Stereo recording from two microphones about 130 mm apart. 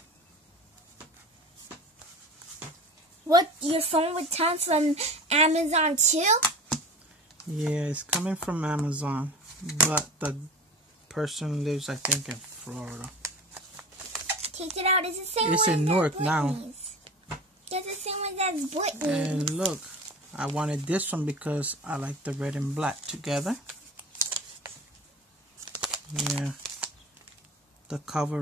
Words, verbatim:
What, your phone returns from Amazon too? Yeah, it's coming from Amazon, but the person lives, I think, in Florida. Take it out. It's the same It's in Newark now. It's the same one as Brittany's. And look, I wanted this one because I like the red and black together. Yeah. The cover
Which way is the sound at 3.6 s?
50° right (ahead or behind).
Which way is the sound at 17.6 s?
55° right (ahead or behind).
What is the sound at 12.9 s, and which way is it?
Speech, 15° right (ahead or behind).